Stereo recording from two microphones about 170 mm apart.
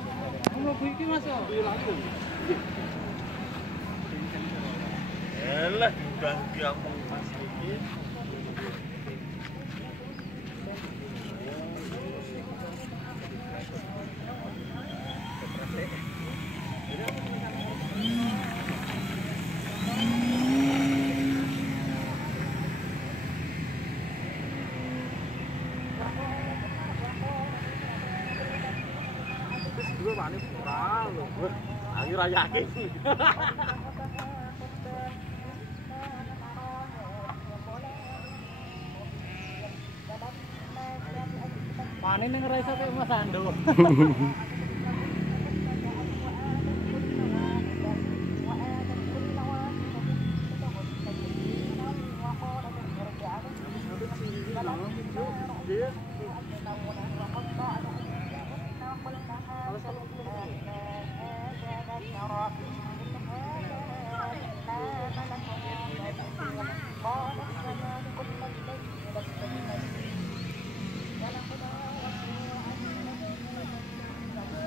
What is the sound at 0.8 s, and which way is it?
Speech, 40° left (ahead or behind).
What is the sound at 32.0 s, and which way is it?
Speech, 20° left (ahead or behind).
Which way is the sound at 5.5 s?
15° right (ahead or behind).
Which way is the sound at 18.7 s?
Centre (ahead or behind).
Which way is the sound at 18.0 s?
Centre (ahead or behind).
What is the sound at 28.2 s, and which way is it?
Vehicle, 50° right (ahead or behind).